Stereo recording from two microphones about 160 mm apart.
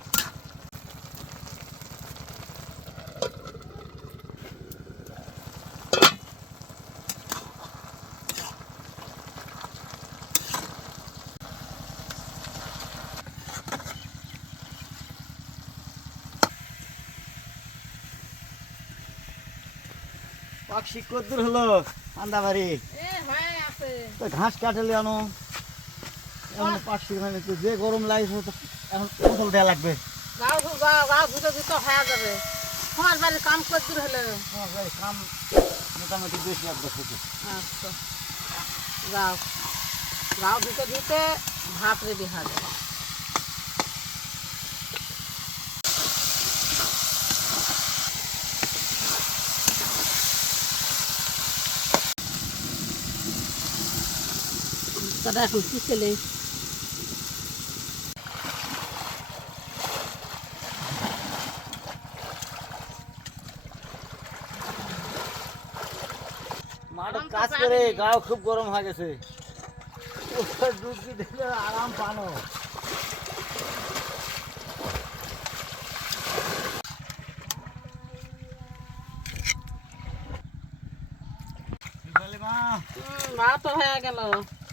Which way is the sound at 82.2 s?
65° right (ahead or behind).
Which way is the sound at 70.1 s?
Centre (ahead or behind).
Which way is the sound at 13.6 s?
20° right (ahead or behind).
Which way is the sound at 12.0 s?
5° right (ahead or behind).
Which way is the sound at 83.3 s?
5° right (ahead or behind).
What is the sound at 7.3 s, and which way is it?
Vehicle, 5° right (ahead or behind).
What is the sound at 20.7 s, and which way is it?
Speech, 20° right (ahead or behind).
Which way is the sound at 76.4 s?
10° right (ahead or behind).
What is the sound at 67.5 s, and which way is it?
Speech, 30° right (ahead or behind).